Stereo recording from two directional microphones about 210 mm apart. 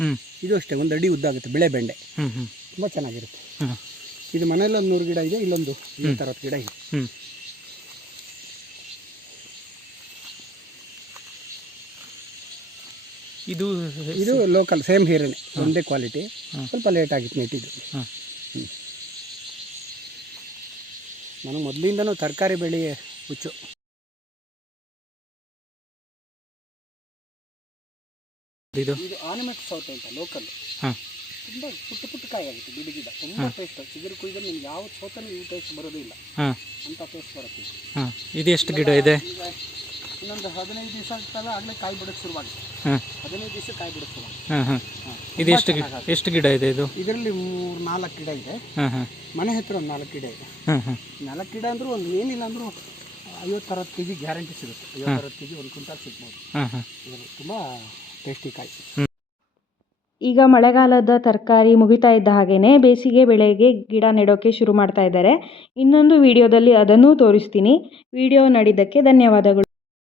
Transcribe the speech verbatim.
ಇದು ಅಷ್ಟೇ ಒಂದು ಅಡಿ ಉದ್ದ ಆಗುತ್ತೆ, ಬಿಳೆ ಬೆಂಡೆ ತುಂಬ ಚೆನ್ನಾಗಿರುತ್ತೆ. ಇದು ಮನೇಲಿ ಒಂದು ನೂರು ಗಿಡ ಇದೆ, ಇಲ್ಲೊಂದು ನೂರತ್ತು ಗಿಡ ಇದೆ. ಇದು ಇದು ಲೋಕಲ್ ಸೇಮ್ ಹೀರೇನೆ, ಒಂದೇ ಕ್ವಾಲಿಟಿ, ಸ್ವಲ್ಪ ಲೇಟ್ ಆಗಿತ್ತು ನೆಟ್ಟಿದ್ದು. ನಾನು ಮೊದಲಿಂದನೂ ತರಕಾರಿ ಬೆಳೆ ಹುಚ್ಚು. ಇದು ಇದು ಆನಿಮೆಕ್ಸ್ ಸೌತೆ ಅಂತ ಲೋಕಲ್, ತುಂಬ ಪುಟ್ಟ ಪುಟ್ಟ ಕಾಯಿ ಆಗುತ್ತೆ, ಬಿಡಿ ಗಿಡ ತುಂಬ ಟೇಸ್ಟ್. ಚಿಗುರು ಕುಯ್ದಲ್ಲಿ ನಿಮ್ಗೆ ಯಾವ ಸೌತನೂ ಈ ಟೇಸ್ಟ್ ಬರೋದೇ ಇಲ್ಲ ಅಂತ ಟೇಸ್ಟ್ ಬರುತ್ತೆ. ಇದು ಎಷ್ಟು ಗಿಡ ಇದೆ? ಇನ್ನೊಂದು ಹದಿನೈದು ದಿವಸ ಆಗ್ತಲ್ಲ ಆಗಲೇ ಕಾಯಿ ಬಿಡೋಕ್ಕೆ ಶುರುವಾಗುತ್ತೆ. ಹದಿನೈದು ದಿವಸ ಕಾಯಿ ಬಿಡೋಕ್ಕೆ ಶುರುವಾಗುತ್ತೆ. ಇದು ಎಷ್ಟು ಎಷ್ಟು ಗಿಡ ಇದೆ? ಇದು ಇದರಲ್ಲಿ ಮೂರು ನಾಲ್ಕು ಗಿಡ ಇದೆ, ಮನೆ ಹತ್ತಿರ ಒಂದು ನಾಲ್ಕು ಗಿಡ ಇದೆ. ನಾಲ್ಕು ಗಿಡ ಅಂದರೂ ಒಂದು ಏನಿಲ್ಲ ಅಂದರೂ ಐವತ್ತು ಅರವತ್ತು ಕೆ ಜಿ ಗ್ಯಾರಂಟಿ ಸಿಗುತ್ತೆ. ಐವತ್ತು ಅರವತ್ತು ಕೆ ಜಿ ಒಂದು ಕ್ವಿಂಟಾಲ್ ಸಿಗ್ಬೋದು. ತುಂಬ ಟೇಸ್ಟಿ ಕಾಯಿ. ಈಗ ಮಳೆಗಾಲದ ತರಕಾರಿ ಮುಗಿತಾ ಇದ್ದ ಹಾಗೆಯೇ ಬೇಸಿಗೆ ಬೆಳೆಗೆ ಗಿಡ ನೆಡೋಕ್ಕೆ ಶುರು ಮಾಡ್ತಾ ಇದ್ದಾರೆ. ಇನ್ನೊಂದು ವಿಡಿಯೋದಲ್ಲಿ ಅದನ್ನೂ ತೋರಿಸ್ತೀನಿ. ವಿಡಿಯೋ ನೋಡಿದ್ದಕ್ಕೆ ಧನ್ಯವಾದಗಳು.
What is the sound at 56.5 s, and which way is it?
Speech, centre (ahead or behind).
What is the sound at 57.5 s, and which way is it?
Speech, 15° left (ahead or behind).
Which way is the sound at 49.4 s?
40° left (ahead or behind).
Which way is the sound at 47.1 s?
35° left (ahead or behind).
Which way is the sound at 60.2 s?
20° left (ahead or behind).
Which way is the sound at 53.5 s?
20° left (ahead or behind).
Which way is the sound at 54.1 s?
5° left (ahead or behind).